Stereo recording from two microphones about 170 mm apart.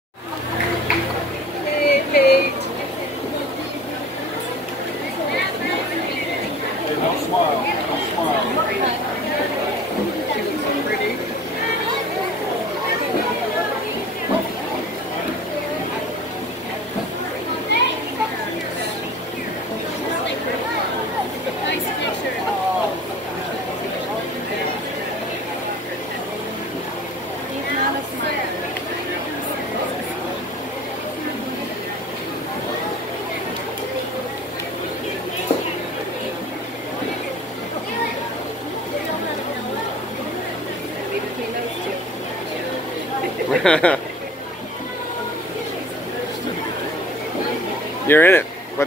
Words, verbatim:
Hey, Paige. Hey, don't smile. Don't smile. She looks so pretty. Nice picture. Oh. He's not a smiler. Between those two. You're in it.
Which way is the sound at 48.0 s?
10° left (ahead or behind).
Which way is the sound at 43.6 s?
5° left (ahead or behind).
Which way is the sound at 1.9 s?
75° left (ahead or behind).